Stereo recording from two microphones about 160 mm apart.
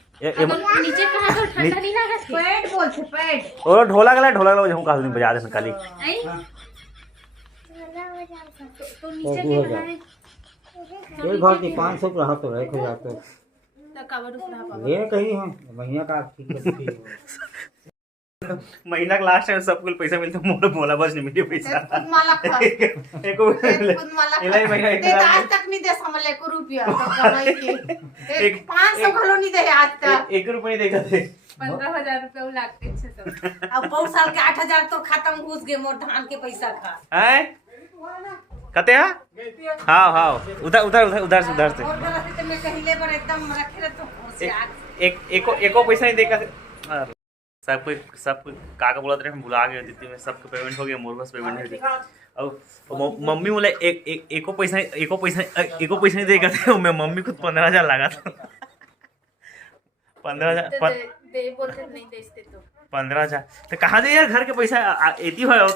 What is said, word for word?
नीचे कहां तो ठंडा नहीं लगा पेट बोलते पेट और ढोला गला ढोला गला हम काहे नहीं बजा दे खाली तो नीचे के है कोई भाव की पाँच सौ रहा तो एक हजार तो कवर रहा ये कहीं हम महीना का ठीक है महीना का लास्ट में सबको पैसा मिलता मोला बोला बस नहीं मिले पैसा मला एक मला महीना आज तक नहीं दे समले एक रुपया तो कमाई के एक पाँच सौ घलो नहीं दे आज तक एक रुपया नहीं देगा थे पंद्रह हजार रुपया लागते छे तो अब बहुत साल के आठ हजार तो खत्म घुस गए मोर धान के पैसा खा हैं कते हां हां हां उधर उधर उधर उधर से उधर से मैं कहिले पर एकदम रखे रह तो एक एको एको पैसा नहीं देगा सब कोई सब कोई काका बोला थे हम भुला गए दीदी में सबका पेमेंट हो गया मोर पास पेमेंट नहीं थी अब मम्मी बोले एक एक एको पैसा एको पैसा एको पैसा नहीं देगा थे मैं मम्मी खुद पंद्रह हजार लगा था पंद्रह हजार दे बोलते नहीं देते तो पंद्रह हजार तो कहाँ दे यार घर के पैसा एती हो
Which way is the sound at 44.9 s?
10° right (ahead or behind).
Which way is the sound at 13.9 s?
35° left (ahead or behind).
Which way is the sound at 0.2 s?
15° left (ahead or behind).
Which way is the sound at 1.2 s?
20° left (ahead or behind).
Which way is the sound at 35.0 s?
50° left (ahead or behind).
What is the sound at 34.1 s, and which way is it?
A woman's voice, 30° left (ahead or behind).